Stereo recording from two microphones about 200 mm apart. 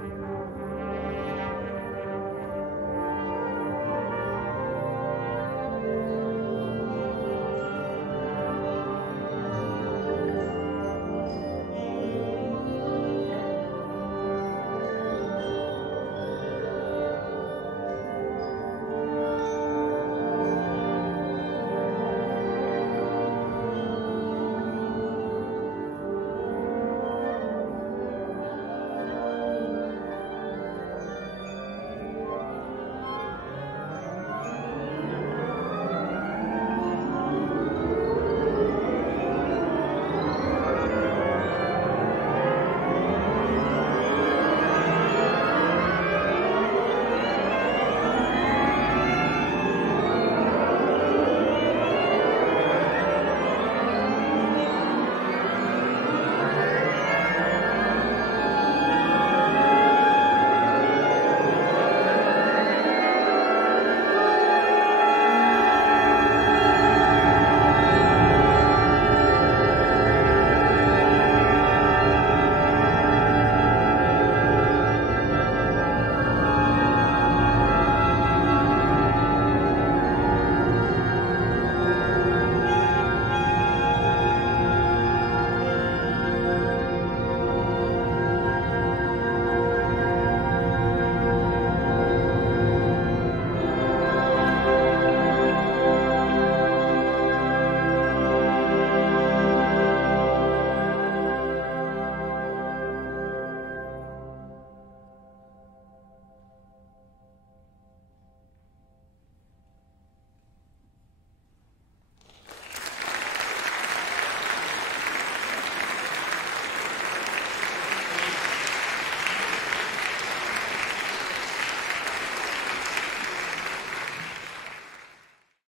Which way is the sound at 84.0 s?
35° left (ahead or behind).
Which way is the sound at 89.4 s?
Centre (ahead or behind).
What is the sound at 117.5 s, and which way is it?
Applause, centre (ahead or behind).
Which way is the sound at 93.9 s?
Centre (ahead or behind).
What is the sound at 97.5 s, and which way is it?
Music, centre (ahead or behind).